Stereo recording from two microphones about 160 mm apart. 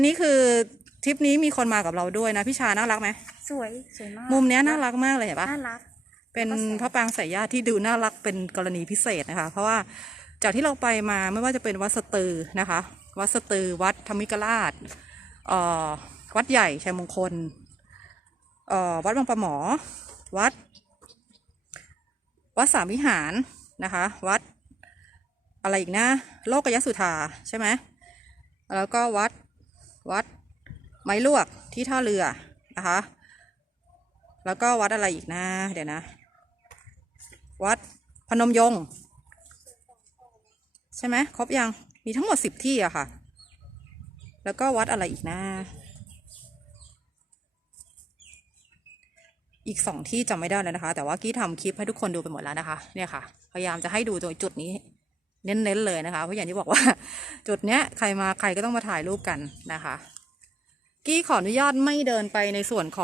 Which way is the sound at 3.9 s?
Centre (ahead or behind).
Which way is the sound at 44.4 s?
Centre (ahead or behind).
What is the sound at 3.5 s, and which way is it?
Speech, 15° left (ahead or behind).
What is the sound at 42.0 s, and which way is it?
Speech, centre (ahead or behind).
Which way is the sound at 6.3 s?
Centre (ahead or behind).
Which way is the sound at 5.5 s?
10° left (ahead or behind).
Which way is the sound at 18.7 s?
5° right (ahead or behind).